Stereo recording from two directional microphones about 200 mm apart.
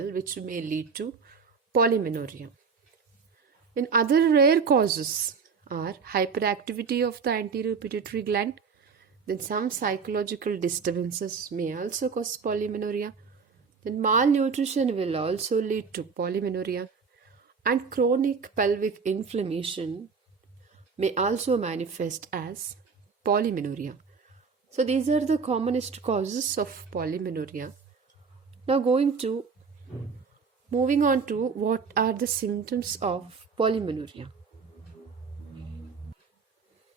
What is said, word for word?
which may lead to polymenorrhea. And other rare causes are hyperactivity of the anterior pituitary gland. Then some psychological disturbances may also cause polymenorrhea. Then malnutrition will also lead to polymenorrhea. And chronic pelvic inflammation may also manifest as polymenorrhea. So these are the commonest causes of polymenorrhea. Now going to, moving on to what are the symptoms of polymenorrhea.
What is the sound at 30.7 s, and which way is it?
A woman's voice, 40° right (ahead or behind).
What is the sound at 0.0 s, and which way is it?
A woman's voice, 45° right (ahead or behind).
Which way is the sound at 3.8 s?
45° right (ahead or behind).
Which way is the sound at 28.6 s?
30° right (ahead or behind).